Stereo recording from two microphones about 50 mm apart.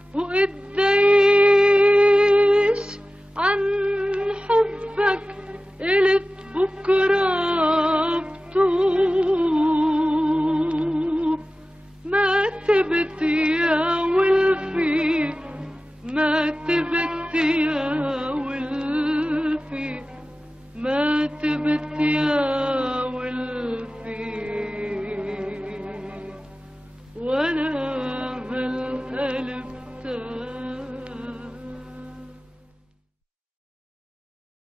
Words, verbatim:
وقديش عن حبك قلت بكرة بطوب ما تبت يا ولفي ما تبت يا ولفي ما تبت يا ولفي ولا هالقلب تاب.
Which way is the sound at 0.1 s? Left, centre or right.
Right.